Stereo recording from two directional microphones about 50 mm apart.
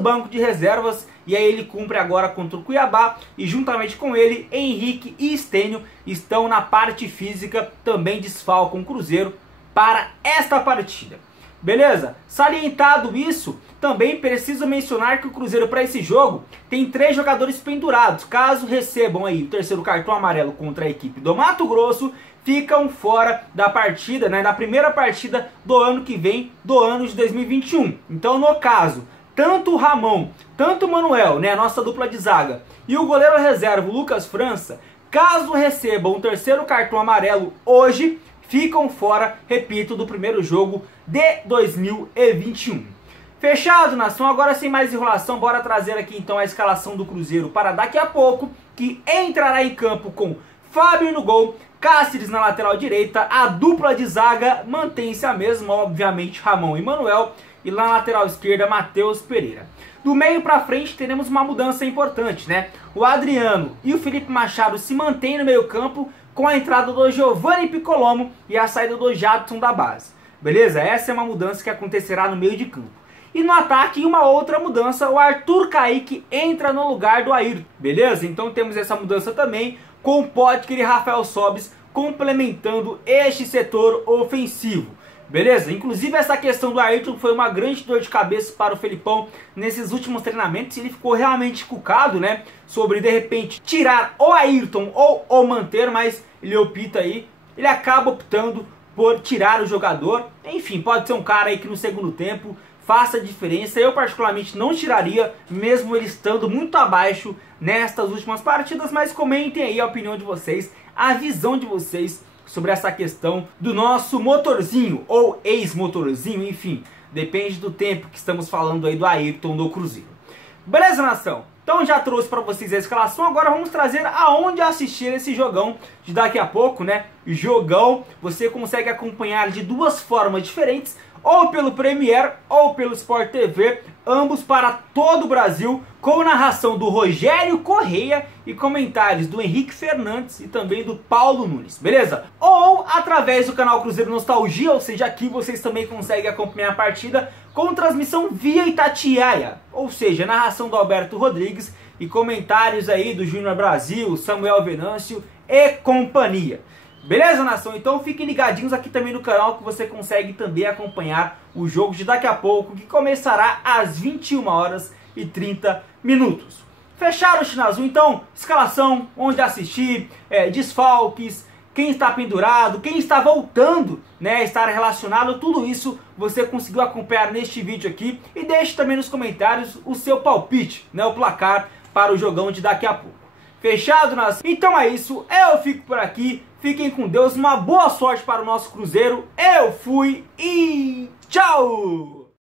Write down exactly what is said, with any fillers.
banco de reservas, e aí ele cumpre agora contra o Cuiabá, e juntamente com ele, Henrique e Stênio estão na parte física, também desfalcam o Cruzeiro para esta partida. Beleza? Salientado isso, também preciso mencionar que o Cruzeiro para esse jogo tem três jogadores pendurados. Caso recebam aí o terceiro cartão amarelo contra a equipe do Mato Grosso, ficam fora da partida, né, da primeira partida do ano que vem, do ano de dois mil e vinte e um. Então, no caso, tanto o Ramon, tanto o Manuel, né, a nossa dupla de zaga, e o goleiro reserva, o Lucas França, caso recebam o terceiro cartão amarelo hoje, ficam fora, repito, do primeiro jogo de dois mil e vinte e um. Fechado, nação? Agora, sem mais enrolação, bora trazer aqui então a escalação do Cruzeiro para daqui a pouco, que entrará em campo com Fábio no gol, Cáceres na lateral direita, a dupla de zaga mantém-se a mesma, obviamente, Ramon e Manuel, e lá na lateral esquerda, Matheus Pereira. Do meio para frente teremos uma mudança importante, né? O Adriano e o Felipe Machado se mantêm no meio campo, com a entrada do Giovanni Piccolomo e a saída do Jadson da base. Beleza? Essa é uma mudança que acontecerá no meio de campo. E no ataque, uma outra mudança, o Arthur Kaique entra no lugar do Ayrton. Beleza? Então temos essa mudança também, com o Potker e Rafael Sobis complementando este setor ofensivo. Beleza? Inclusive essa questão do Ayrton foi uma grande dor de cabeça para o Felipão nesses últimos treinamentos. Ele ficou realmente cucado, né, sobre de repente tirar o Ayrton ou o manter, mas ele opta aí, ele acaba optando por tirar o jogador. Enfim, pode ser um cara aí que no segundo tempo faça a diferença. Eu particularmente não tiraria, mesmo ele estando muito abaixo nestas últimas partidas, mas comentem aí a opinião de vocês, a visão de vocês sobre essa questão do nosso motorzinho, ou ex-motorzinho, enfim, depende do tempo que estamos falando aí do Ayrton do Cruzeiro. Beleza, nação? Então já trouxe para vocês a escalação, agora vamos trazer aonde assistir esse jogão de daqui a pouco, né? Jogão, você consegue acompanhar de duas formas diferentes, ou pelo Premiere ou pelo Sport T V, ambos para todo o Brasil, com narração do Rogério Correia e comentários do Henrique Fernandes e também do Paulo Nunes, beleza? Ou através do canal Cruzeiro Nostalgia, ou seja, aqui vocês também conseguem acompanhar a partida com transmissão via Itatiaia, ou seja, narração do Alberto Rodrigues e comentários aí do Júnior Brasil, Samuel Venâncio e companhia. Beleza, nação? Então fiquem ligadinhos aqui também no canal, que você consegue também acompanhar o jogo de daqui a pouco, que começará às vinte e uma horas e trinta minutos. Fecharam o Chinazu? Então, escalação, onde assistir, é, desfalques, quem está pendurado, quem está voltando, né, estar relacionado, tudo isso você conseguiu acompanhar neste vídeo aqui. E deixe também nos comentários o seu palpite, né, o placar para o jogão de daqui a pouco. Fechado, nação? Então é isso, eu fico por aqui, fiquem com Deus, uma boa sorte para o nosso Cruzeiro, eu fui e tchau!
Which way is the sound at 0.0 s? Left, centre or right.
Right.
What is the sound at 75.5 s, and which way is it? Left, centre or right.
Speech, centre.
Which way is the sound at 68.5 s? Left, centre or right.
Right.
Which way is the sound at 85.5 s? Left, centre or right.
Right.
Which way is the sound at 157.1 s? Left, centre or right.
Right.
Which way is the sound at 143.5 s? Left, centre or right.
Right.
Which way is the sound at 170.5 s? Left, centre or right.
Centre.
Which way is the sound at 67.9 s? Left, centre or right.
Centre.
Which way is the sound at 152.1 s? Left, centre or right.
Right.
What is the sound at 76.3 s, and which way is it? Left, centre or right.
Speech, right.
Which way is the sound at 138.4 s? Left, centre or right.
Right.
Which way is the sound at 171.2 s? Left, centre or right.
Right.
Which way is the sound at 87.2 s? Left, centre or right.
Right.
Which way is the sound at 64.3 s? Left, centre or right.
Right.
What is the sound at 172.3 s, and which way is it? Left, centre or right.
Speech, centre.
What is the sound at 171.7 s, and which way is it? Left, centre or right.
A woman's voice, right.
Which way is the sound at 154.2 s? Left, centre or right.
Right.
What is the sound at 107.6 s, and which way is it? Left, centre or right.
Speech, right.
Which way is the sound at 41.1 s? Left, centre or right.
Right.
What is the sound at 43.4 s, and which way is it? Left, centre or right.
Speech, right.